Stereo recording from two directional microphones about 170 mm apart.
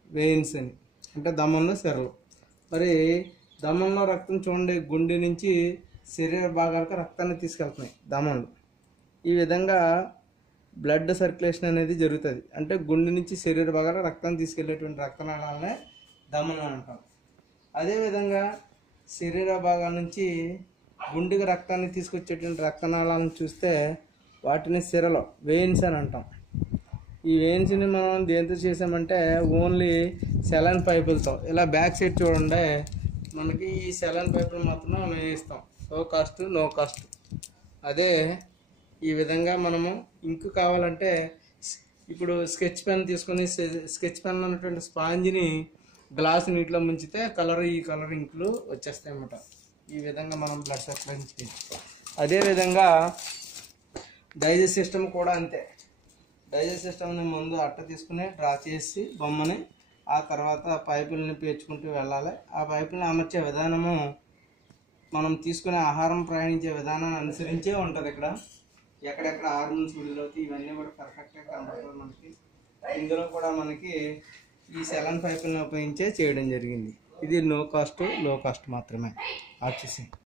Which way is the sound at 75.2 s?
50° left (ahead or behind).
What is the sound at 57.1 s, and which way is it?
Speech, 55° left (ahead or behind).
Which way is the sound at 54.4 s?
45° left (ahead or behind).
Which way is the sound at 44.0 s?
25° left (ahead or behind).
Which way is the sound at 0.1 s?
30° left (ahead or behind).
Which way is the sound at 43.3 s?
40° left (ahead or behind).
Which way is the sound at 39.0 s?
50° left (ahead or behind).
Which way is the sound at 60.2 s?
45° left (ahead or behind).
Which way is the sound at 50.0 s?
45° left (ahead or behind).